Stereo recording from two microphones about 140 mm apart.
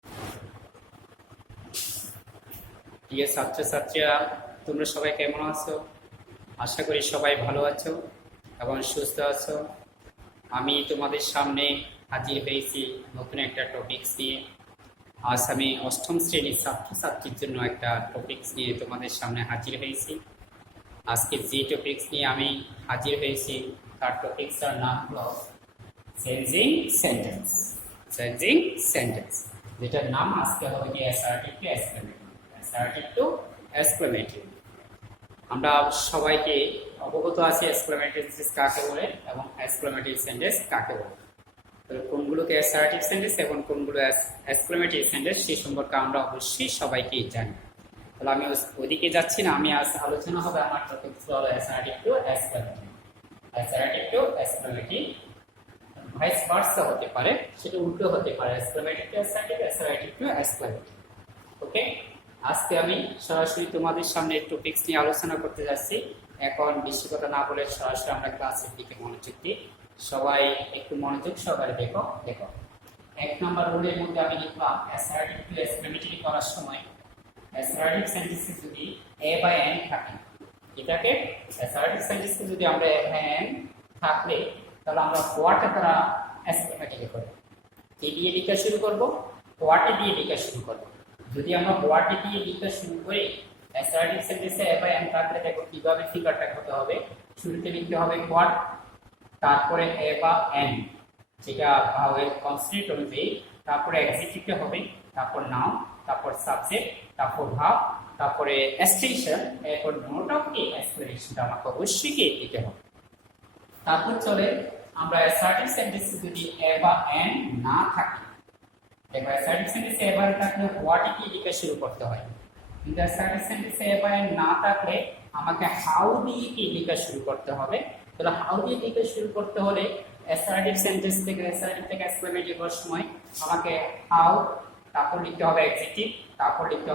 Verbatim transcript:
প্রিয় ছাত্রছাত্রীরা, তোমরা সবাই কেমন আছো? আশা করি সবাই ভালো আছো এবং সুস্থ আছো। আমি তোমাদের সামনে হাজির হয়েছি নতুন একটা টপিকস নিয়ে। আজ আমি অষ্টম শ্রেণীর ছাত্রছাত্রীর জন্য একটা টপিকস নিয়ে তোমাদের সামনে হাজির হয়েছি। আজকে যে টপিকস নিয়ে আমি হাজির হয়েছি তার টপিকসটার নাম হলো চেঞ্জিং সেন্টেন্স। চেঞ্জিং সেন্টেন্স, যেটার নাম আজকে হবে কি assertive two exclamative. Assertive two exclamative. আমরা সবাইকে অবগত আছি এক্সক্লেমেটিভ সেন্টেন্স কাকে বলে এবং এক্সক্লেমেটিভ সেন্টেন্স কাকে বলে। কোনগুলোকে অ্যাসার্টিভ সেন্টেন্স এবং কোনগুলো এক্সক্লেমেটিভ সেন্টেন্স সেই সম্পর্কে আমরা অবশ্যই সবাইকে জানি। তাহলে আমি ওদিকে যাচ্ছি না, আমি আজ আলোচনা হবে আমার টপিক হলো assertive two exclamative. Assertive two exclamative vice versa হতে পারে, সেটা উল্টো হতে পারে, exclamative two assertive, assertive two exclamative. ওকে, আজকে আমি সরাসরি তোমাদের সামনে টপিকস নিয়ে আলোচনা করতে যাচ্ছি। এখন বেশি কথা না বলে সরাসরি আমরা ক্লাসের দিকে মনোযোগ দিই। সবাই একটু মনোযোগ সহকারে দেখো দেখো এক নম্বর রুলের মধ্যে আমি লিখলাম অ্যাসার্টিভ টু এক্সক্লেমেটিভ করার সময় অ্যাসার্টিভ সেন্টেন্সে যদি এ বা এন থাকে, এটাকে অ্যাসার্টিভ সেন্টেন্সে যদি আমরা এ বা এন থাকলে তাহলে আমরা হোয়াট দ্বারা এক্সক্লেমেটিভ করব। কি দিয়ে লেখা শুরু করব? হোয়াট দিয়ে লেখা শুরু করব। যদি আমরা হোয়াট দিয়ে লেখা শুরু করি অ্যাসার্টিভ সেন্টেন্সে এ বা এন থাকলে দেখো কিভাবে ফিগারটা করতে হবে। শুরুতে লিখতে হবে হোয়াট, তারপরে এ বা এন যেটা ভাওয়েল কনসোনেন্ট অনুযায়ী, তারপরে অ্যাডজেক্টিভটা হবে, তারপর নাউন, তারপর সাবজেক্ট, তারপর ভার্ব, তারপরে এক্সটেনশন, এরপর নোট অফ কি এক্সপ্লেনেশনটা আমাকে অবশ্যই কি দিতে হবে। তারপর চলে আমরা অ্যাসার্টিভ সেন্টেন্সে যদি এ বা এন না থাকে, দেখো অ্যাসার্টিভ সেন্টেন্সে এ বা এন থাকলে হোয়াট কি লেখা শুরু করতে হয়, কিন্তু অ্যাসার্টিভ সেন্টেন্সে এ বা এন না থাকলে আমাকে হাউ দিয়ে কি লেখা শুরু করতে হবে। তাহলে হাউ দিয়ে লেখা শুরু করতে হলে অ্যাসার্টিভ সেন্টেন্স থেকে অ্যাসার্টিভ থেকে এক্সক্লেমেটিভ করার সময় আমাকে হাউ, তারপর লিখতে হবে অ্যাডজেক্টিভ, তারপর লিখতে হবে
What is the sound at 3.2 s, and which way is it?
Speech, 5° right (ahead or behind).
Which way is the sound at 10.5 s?
5° right (ahead or behind).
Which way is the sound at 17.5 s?
Centre (ahead or behind).